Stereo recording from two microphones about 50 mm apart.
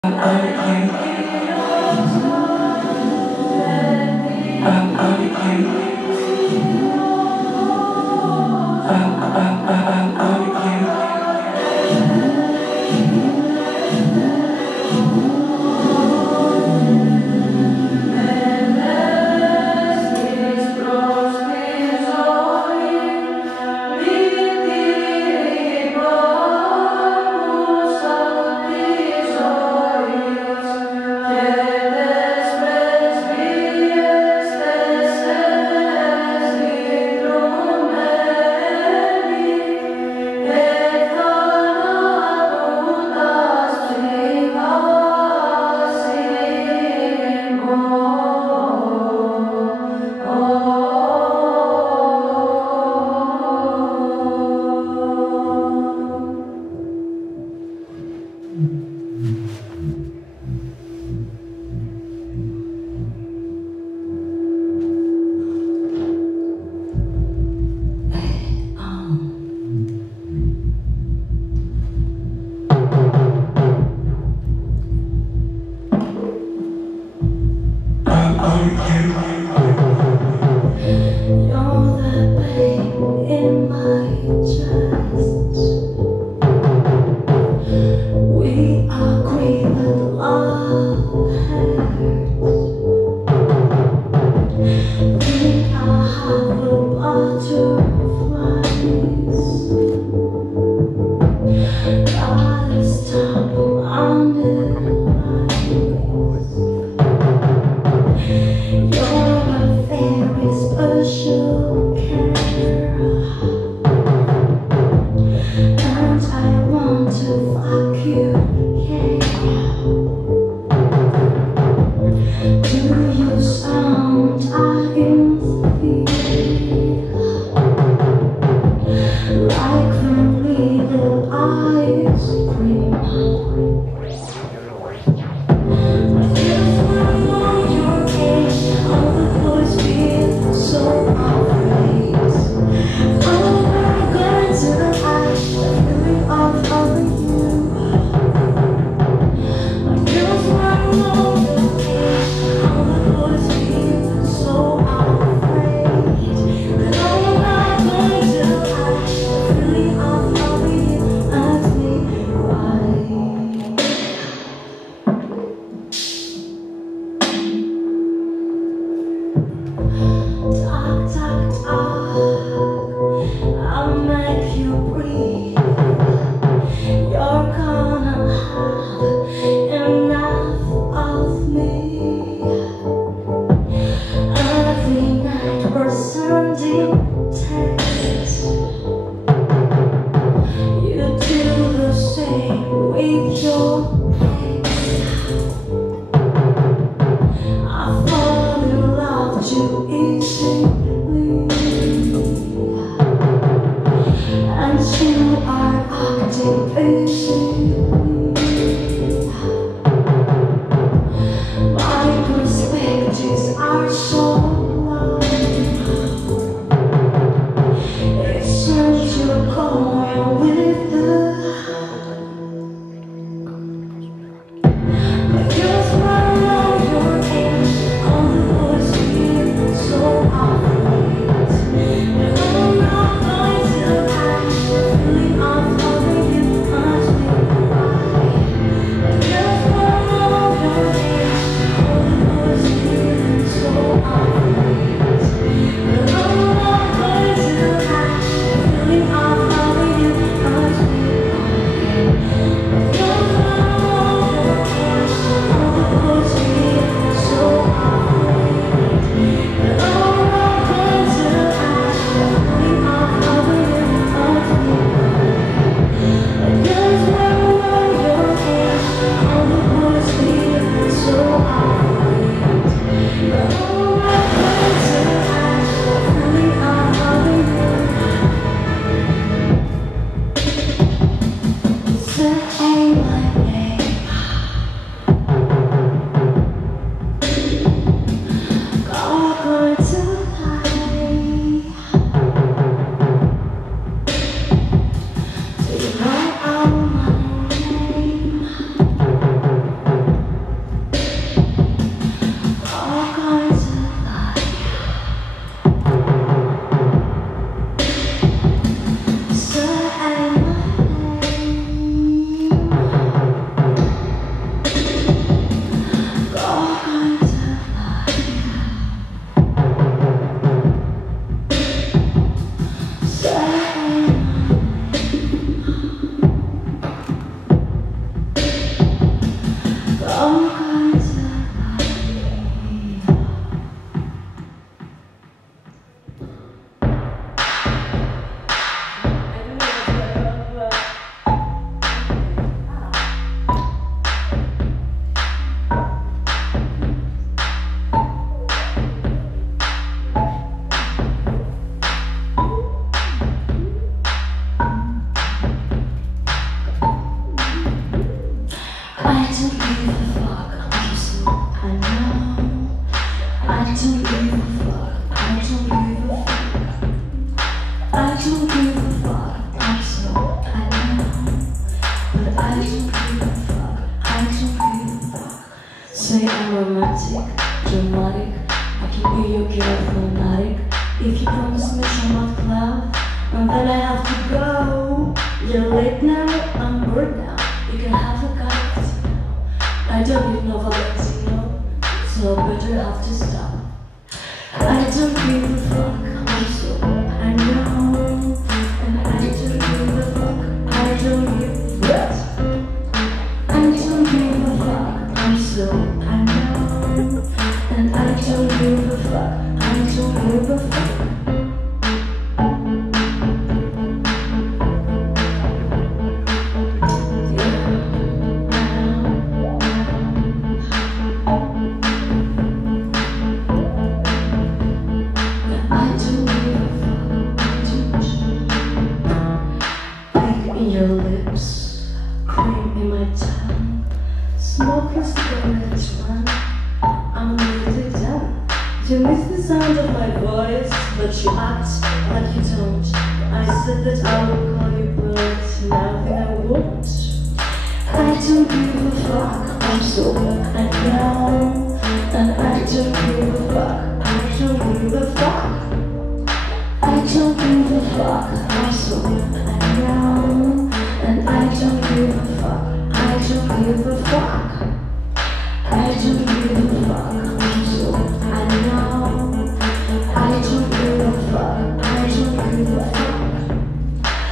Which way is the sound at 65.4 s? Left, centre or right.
Centre.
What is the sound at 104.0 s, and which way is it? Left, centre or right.
Music, right.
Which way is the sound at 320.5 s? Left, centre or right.
Centre.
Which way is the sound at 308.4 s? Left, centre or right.
Left.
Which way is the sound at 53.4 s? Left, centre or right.
Left.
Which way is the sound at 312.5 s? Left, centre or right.
Left.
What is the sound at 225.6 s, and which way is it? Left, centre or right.
Music, left.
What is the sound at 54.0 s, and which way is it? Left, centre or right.
Chant, left.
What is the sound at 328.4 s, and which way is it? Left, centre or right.
Music, left.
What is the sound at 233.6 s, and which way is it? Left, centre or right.
Music, left.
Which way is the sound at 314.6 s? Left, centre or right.
Left.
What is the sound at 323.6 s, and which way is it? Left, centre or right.
Music, centre.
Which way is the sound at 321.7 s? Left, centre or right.
Centre.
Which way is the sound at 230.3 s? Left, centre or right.
Left.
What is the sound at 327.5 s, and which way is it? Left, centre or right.
Music, left.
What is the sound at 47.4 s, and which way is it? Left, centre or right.
Music, left.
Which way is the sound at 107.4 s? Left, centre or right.
Left.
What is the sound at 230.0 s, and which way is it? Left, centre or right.
Music, centre.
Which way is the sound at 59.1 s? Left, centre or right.
Centre.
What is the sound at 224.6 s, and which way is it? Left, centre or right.
Music, left.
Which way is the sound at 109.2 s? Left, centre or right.
Centre.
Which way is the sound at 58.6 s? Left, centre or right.
Centre.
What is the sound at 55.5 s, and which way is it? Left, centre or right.
Mantra, centre.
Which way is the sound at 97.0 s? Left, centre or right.
Right.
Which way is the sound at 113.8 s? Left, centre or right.
Left.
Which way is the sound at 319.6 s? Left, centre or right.
Centre.